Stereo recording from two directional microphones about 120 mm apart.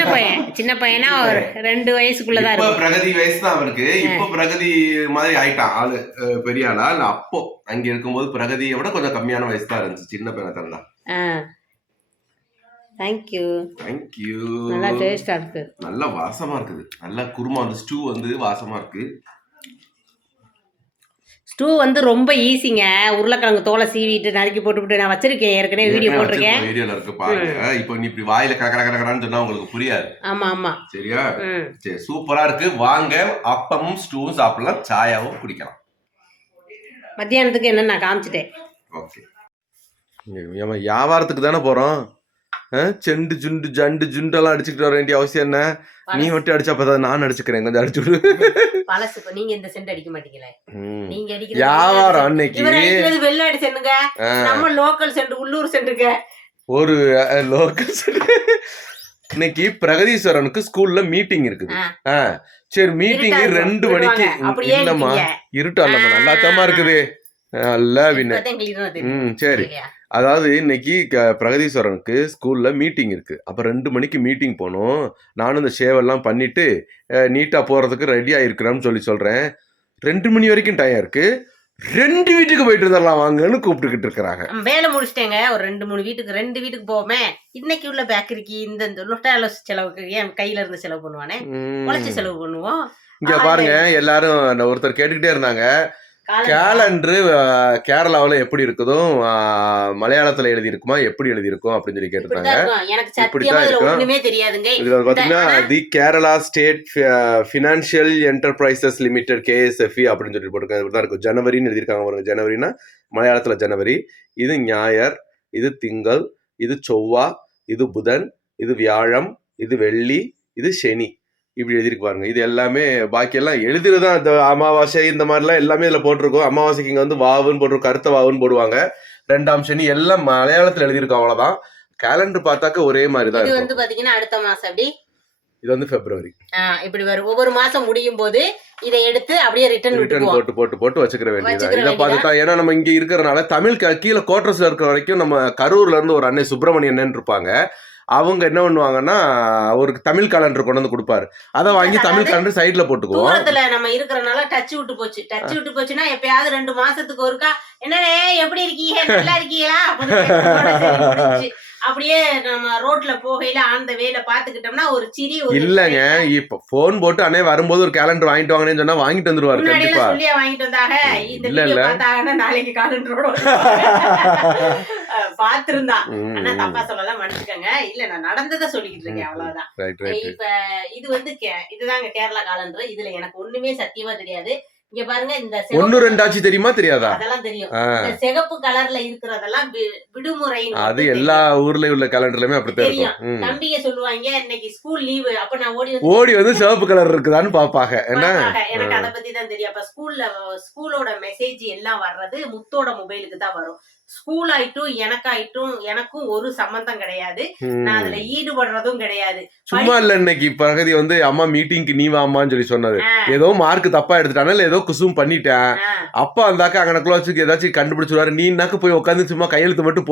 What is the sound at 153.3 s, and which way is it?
A woman's voice, centre (ahead or behind).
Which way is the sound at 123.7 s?
15° left (ahead or behind).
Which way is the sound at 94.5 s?
40° left (ahead or behind).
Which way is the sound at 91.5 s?
25° left (ahead or behind).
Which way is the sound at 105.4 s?
35° left (ahead or behind).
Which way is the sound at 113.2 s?
30° left (ahead or behind).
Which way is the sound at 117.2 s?
35° left (ahead or behind).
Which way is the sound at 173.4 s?
20° left (ahead or behind).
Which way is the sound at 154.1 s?
Centre (ahead or behind).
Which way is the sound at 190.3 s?
5° right (ahead or behind).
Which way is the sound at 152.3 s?
15° left (ahead or behind).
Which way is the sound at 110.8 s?
30° left (ahead or behind).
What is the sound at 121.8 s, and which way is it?
Speech, 10° left (ahead or behind).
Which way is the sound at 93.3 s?
35° left (ahead or behind).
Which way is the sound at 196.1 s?
20° left (ahead or behind).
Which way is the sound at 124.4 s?
35° left (ahead or behind).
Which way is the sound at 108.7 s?
35° left (ahead or behind).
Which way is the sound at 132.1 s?
20° left (ahead or behind).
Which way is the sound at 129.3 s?
15° left (ahead or behind).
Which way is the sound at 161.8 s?
5° left (ahead or behind).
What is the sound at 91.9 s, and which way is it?
Speech, 5° left (ahead or behind).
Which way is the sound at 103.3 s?
35° left (ahead or behind).